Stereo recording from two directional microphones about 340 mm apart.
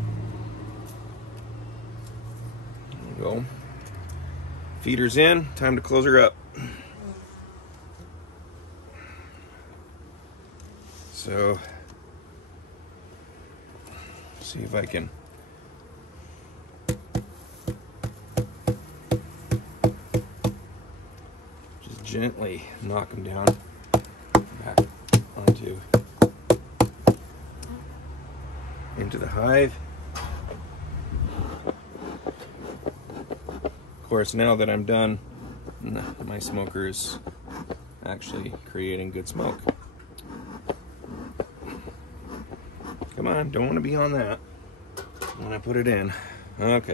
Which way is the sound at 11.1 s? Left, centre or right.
Left.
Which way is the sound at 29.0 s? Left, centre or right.
Left.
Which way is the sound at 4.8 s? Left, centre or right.
Centre.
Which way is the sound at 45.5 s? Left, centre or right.
Left.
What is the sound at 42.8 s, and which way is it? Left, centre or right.
Speech, left.